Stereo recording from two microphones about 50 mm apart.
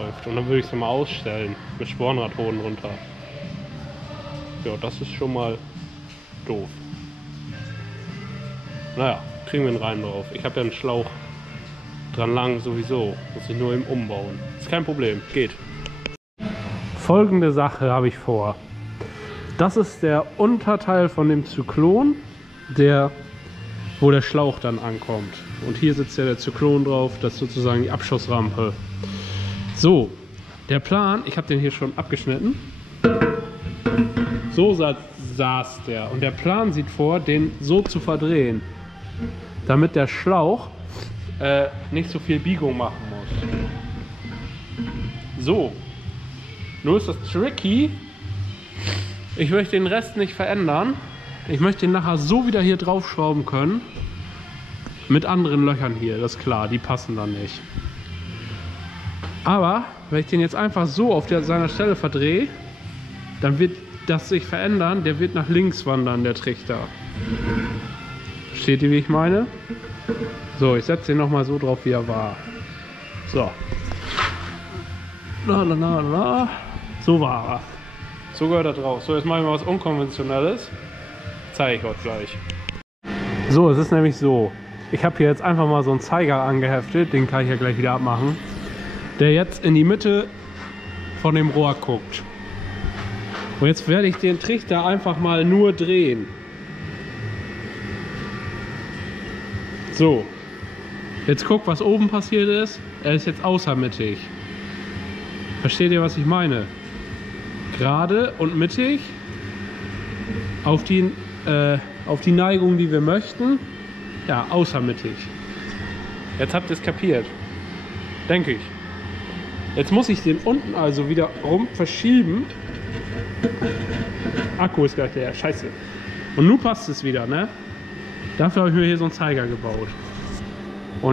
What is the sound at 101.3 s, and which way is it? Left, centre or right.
Speech, right.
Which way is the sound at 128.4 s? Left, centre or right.
Right.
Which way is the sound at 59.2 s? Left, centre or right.
Centre.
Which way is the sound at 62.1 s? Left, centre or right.
Right.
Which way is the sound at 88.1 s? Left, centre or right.
Centre.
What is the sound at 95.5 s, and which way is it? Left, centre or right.
Speech, right.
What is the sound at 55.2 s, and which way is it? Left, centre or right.
Speech, right.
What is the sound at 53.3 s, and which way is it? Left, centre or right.
Speech, right.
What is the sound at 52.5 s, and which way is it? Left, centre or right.
Speech, right.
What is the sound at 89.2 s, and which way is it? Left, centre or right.
Speech, right.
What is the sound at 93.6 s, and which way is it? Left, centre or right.
Speech, right.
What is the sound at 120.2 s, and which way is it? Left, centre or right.
Speech, right.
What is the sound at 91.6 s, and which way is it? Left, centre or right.
Speech, right.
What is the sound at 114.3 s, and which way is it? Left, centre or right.
Speech, right.